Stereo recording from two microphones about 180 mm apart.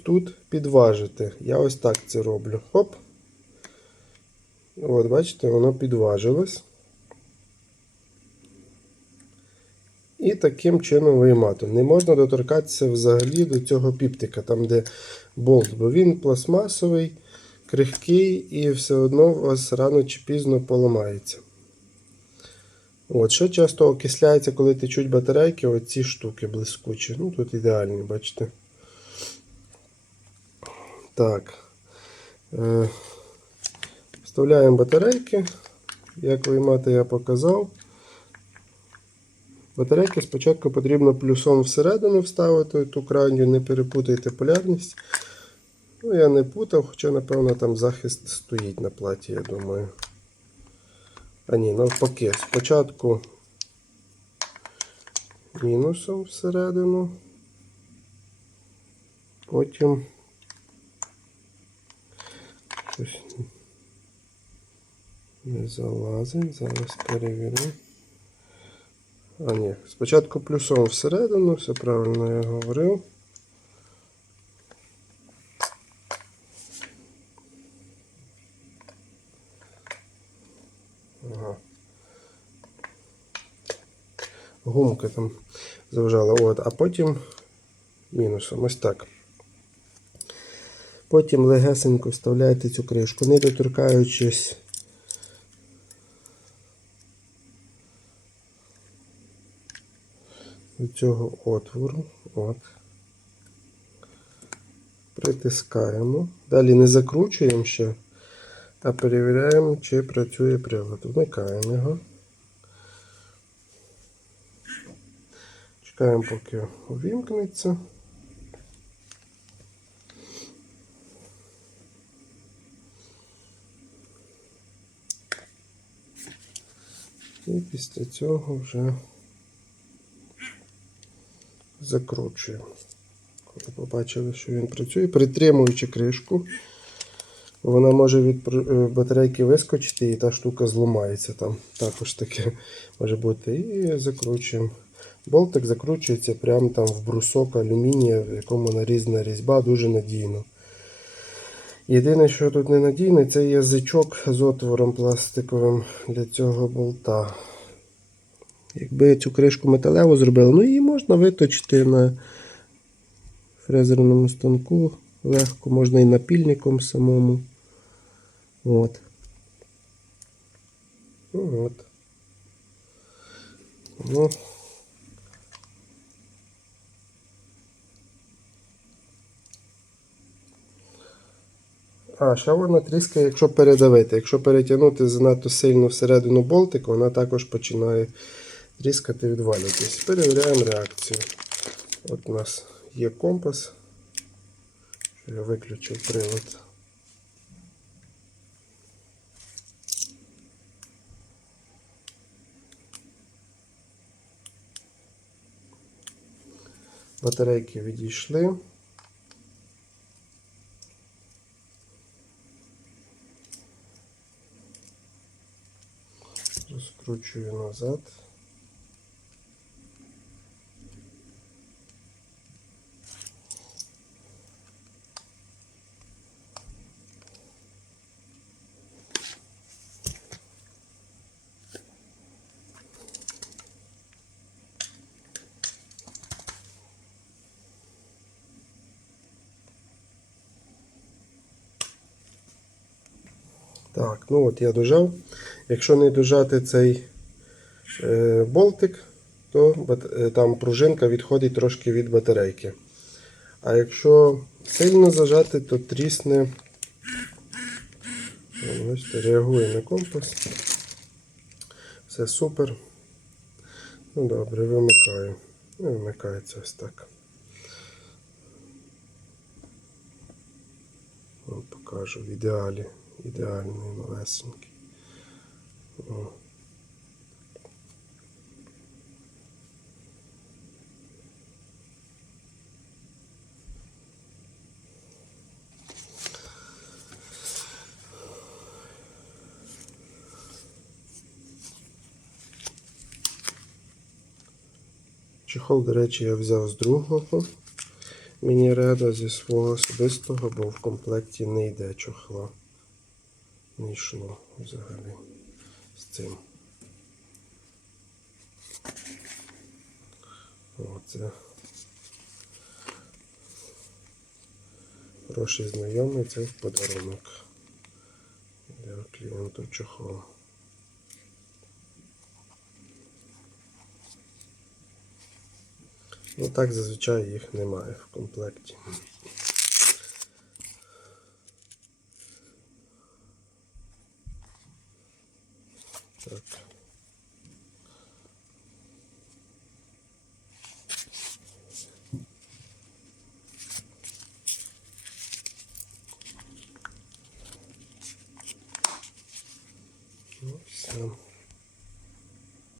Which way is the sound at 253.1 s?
Centre (ahead or behind).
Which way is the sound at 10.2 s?
5° left (ahead or behind).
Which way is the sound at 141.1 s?
5° left (ahead or behind).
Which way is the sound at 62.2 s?
5° right (ahead or behind).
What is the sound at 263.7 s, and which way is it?
Speech, 5° left (ahead or behind).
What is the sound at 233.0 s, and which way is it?
Bird, 25° right (ahead or behind).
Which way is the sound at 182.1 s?
10° left (ahead or behind).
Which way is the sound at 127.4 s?
Centre (ahead or behind).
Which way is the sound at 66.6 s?
15° left (ahead or behind).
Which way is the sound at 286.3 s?
Centre (ahead or behind).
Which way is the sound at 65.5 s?
Centre (ahead or behind).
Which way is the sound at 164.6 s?
15° left (ahead or behind).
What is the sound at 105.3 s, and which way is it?
Speech, 5° left (ahead or behind).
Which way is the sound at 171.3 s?
5° left (ahead or behind).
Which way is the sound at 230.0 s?
15° right (ahead or behind).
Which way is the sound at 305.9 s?
Centre (ahead or behind).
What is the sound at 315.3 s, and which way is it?
Speech, centre (ahead or behind).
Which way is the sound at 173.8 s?
5° right (ahead or behind).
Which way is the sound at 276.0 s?
Centre (ahead or behind).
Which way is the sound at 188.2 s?
5° left (ahead or behind).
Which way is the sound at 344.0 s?
10° left (ahead or behind).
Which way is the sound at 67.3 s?
Centre (ahead or behind).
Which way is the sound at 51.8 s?
15° left (ahead or behind).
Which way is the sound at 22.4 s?
Centre (ahead or behind).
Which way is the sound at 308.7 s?
5° left (ahead or behind).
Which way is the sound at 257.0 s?
15° left (ahead or behind).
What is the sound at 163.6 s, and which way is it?
Speech, 15° left (ahead or behind).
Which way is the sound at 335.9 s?
Centre (ahead or behind).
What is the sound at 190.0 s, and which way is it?
Speech, 5° right (ahead or behind).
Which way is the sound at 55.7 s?
Centre (ahead or behind).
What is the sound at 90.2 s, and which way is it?
Speech, 15° left (ahead or behind).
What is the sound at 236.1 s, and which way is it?
Typing, 20° right (ahead or behind).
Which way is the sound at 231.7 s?
5° right (ahead or behind).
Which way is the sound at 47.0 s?
Centre (ahead or behind).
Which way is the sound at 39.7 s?
10° right (ahead or behind).